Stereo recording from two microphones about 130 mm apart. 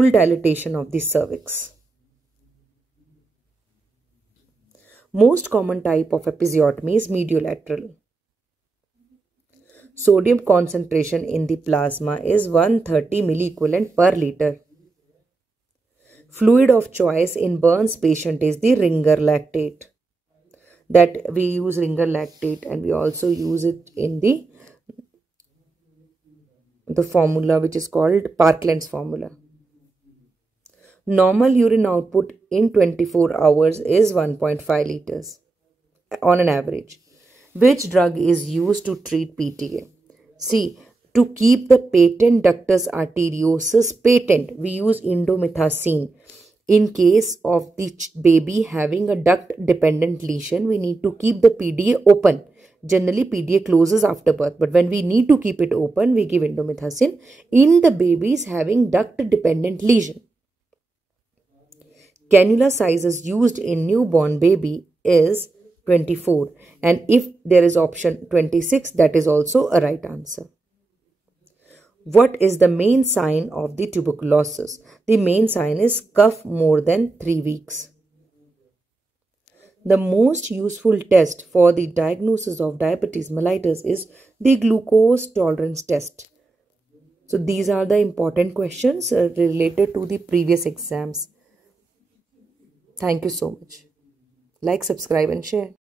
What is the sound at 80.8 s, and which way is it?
Speech, 10° right (ahead or behind).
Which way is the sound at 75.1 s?
15° right (ahead or behind).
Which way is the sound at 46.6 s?
Centre (ahead or behind).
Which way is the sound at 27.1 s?
20° right (ahead or behind).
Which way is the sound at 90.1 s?
5° right (ahead or behind).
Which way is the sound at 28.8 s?
Centre (ahead or behind).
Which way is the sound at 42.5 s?
20° right (ahead or behind).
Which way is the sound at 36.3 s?
20° right (ahead or behind).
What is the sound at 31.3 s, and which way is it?
Speech, centre (ahead or behind).